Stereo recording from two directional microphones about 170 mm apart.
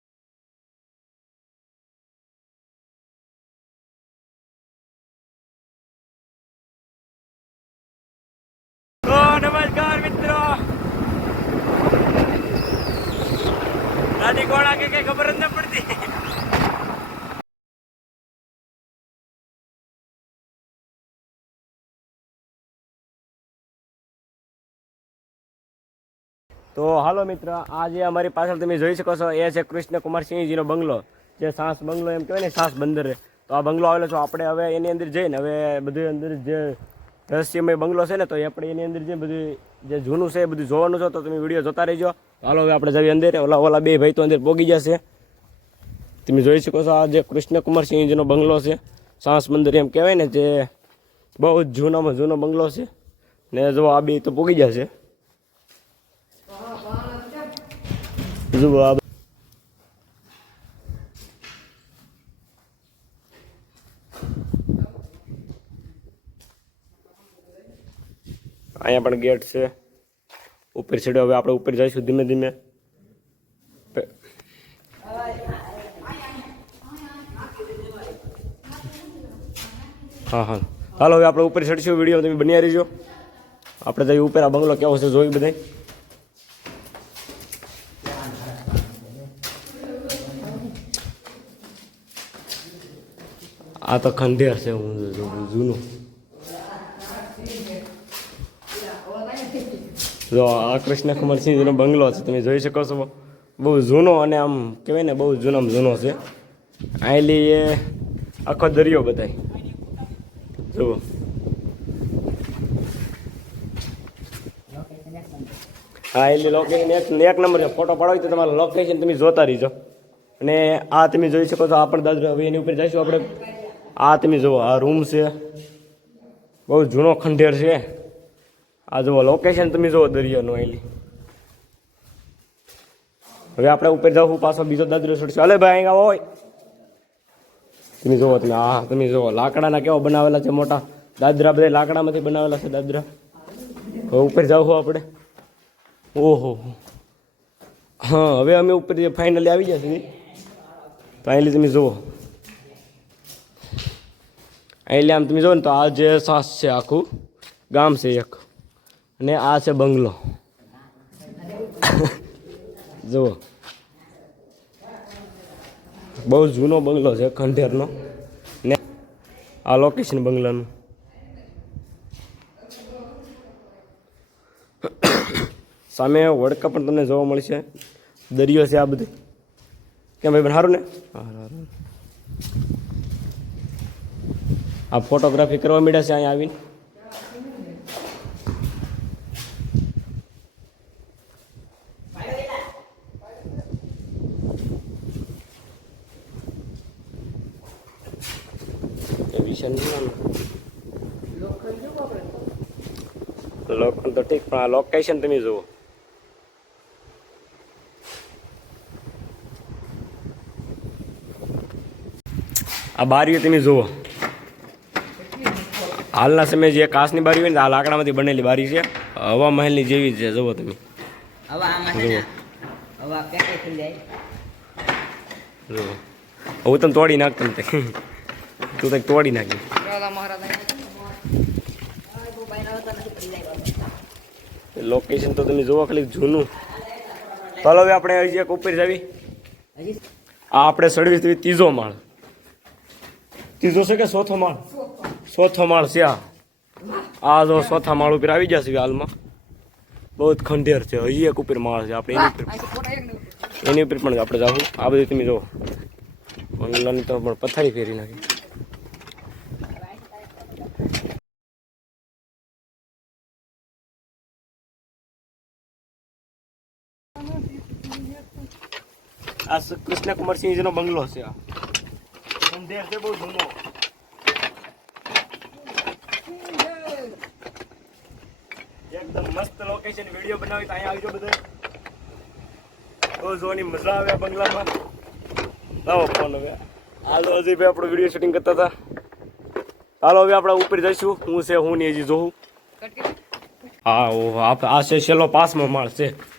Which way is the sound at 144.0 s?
20° left (ahead or behind).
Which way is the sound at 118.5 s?
30° left (ahead or behind).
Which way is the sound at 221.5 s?
90° right.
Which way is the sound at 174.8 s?
Centre (ahead or behind).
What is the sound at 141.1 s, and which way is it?
A man's voice, 30° left (ahead or behind).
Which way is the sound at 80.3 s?
5° left (ahead or behind).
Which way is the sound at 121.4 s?
15° left (ahead or behind).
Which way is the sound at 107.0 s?
15° left (ahead or behind).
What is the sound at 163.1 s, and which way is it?
A man's voice, 30° left (ahead or behind).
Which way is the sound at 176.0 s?
10° left (ahead or behind).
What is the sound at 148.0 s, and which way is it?
A man's voice, 20° left (ahead or behind).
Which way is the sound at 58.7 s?
15° right (ahead or behind).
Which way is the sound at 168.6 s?
10° left (ahead or behind).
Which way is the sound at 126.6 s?
20° left (ahead or behind).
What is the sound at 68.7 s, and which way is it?
A man's voice, 10° left (ahead or behind).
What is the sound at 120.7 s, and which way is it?
Speech, centre (ahead or behind).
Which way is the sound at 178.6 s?
15° right (ahead or behind).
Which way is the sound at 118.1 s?
20° left (ahead or behind).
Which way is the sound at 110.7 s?
5° left (ahead or behind).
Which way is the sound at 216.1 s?
10° right (ahead or behind).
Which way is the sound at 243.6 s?
65° right (ahead or behind).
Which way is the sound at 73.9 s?
20° left (ahead or behind).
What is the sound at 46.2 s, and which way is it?
Speech, 40° left (ahead or behind).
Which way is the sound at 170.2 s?
15° right (ahead or behind).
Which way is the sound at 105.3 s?
5° left (ahead or behind).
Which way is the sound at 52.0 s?
15° left (ahead or behind).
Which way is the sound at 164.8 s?
70° right (ahead or behind).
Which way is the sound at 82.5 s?
20° left (ahead or behind).